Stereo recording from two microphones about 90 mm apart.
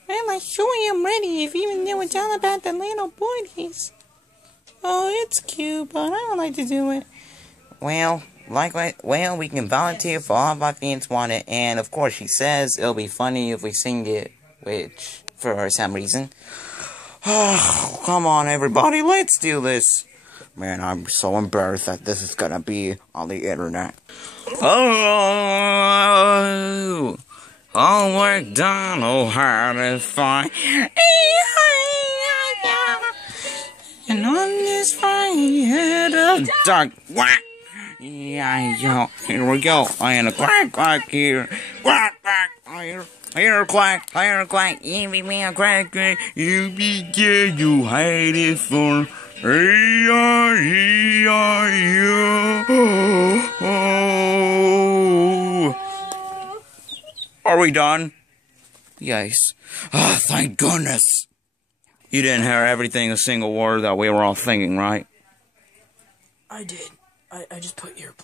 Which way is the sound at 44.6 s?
20° right (ahead or behind).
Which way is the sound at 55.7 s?
35° right (ahead or behind).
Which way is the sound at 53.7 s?
10° right (ahead or behind).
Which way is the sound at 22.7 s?
15° right (ahead or behind).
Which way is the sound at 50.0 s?
5° left (ahead or behind).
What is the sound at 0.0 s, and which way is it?
Speech, 10° right (ahead or behind).